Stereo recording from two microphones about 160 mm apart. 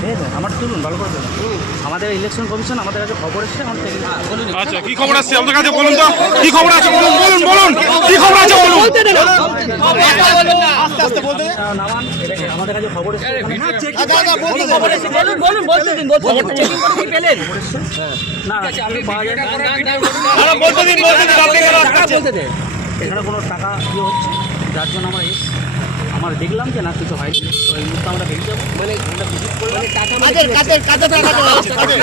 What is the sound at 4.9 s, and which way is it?
A man's voice, 5° right (ahead or behind).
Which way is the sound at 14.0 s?
60° left (ahead or behind).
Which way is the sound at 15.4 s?
40° right (ahead or behind).